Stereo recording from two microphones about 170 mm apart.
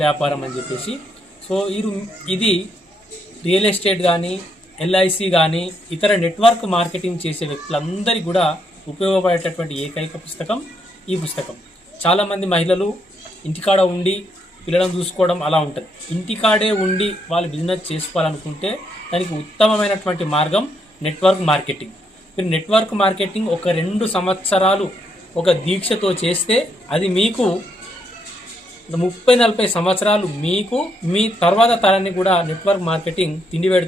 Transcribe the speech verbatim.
వ్యాపారం అని చెప్పేసి. సో ఇది రియల్ ఎస్టేట్ కానీ ఎల్ఐసి కానీ ఇతర నెట్వర్క్ మార్కెటింగ్ చేసే వ్యక్తులందరికీ కూడా ఉపయోగపడేటటువంటి ఏకైక పుస్తకం ఈ పుస్తకం. చాలామంది మహిళలు ఇంటికాడ ఉండి పిల్లలను చూసుకోవడం అలా ఉంటుంది. ఇంటికాడే ఉండి వాళ్ళు బిజినెస్ చేసుకోవాలనుకుంటే దానికి ఉత్తమమైనటువంటి మార్గం నెట్వర్క్ మార్కెటింగ్. మీరు నెట్వర్క్ మార్కెటింగ్ ఒక రెండు సంవత్సరాలు ఒక దీక్షతో చేస్తే అది మీకు ముప్పై నలభై సంవత్సరాలు మీకు మీ తర్వాత తరాన్ని కూడా నెట్వర్క్ మార్కెటింగ్ తిండి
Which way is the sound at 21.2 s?
5° left (ahead or behind).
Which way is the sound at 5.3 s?
5° left (ahead or behind).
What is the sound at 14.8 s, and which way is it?
Speech, 5° left (ahead or behind).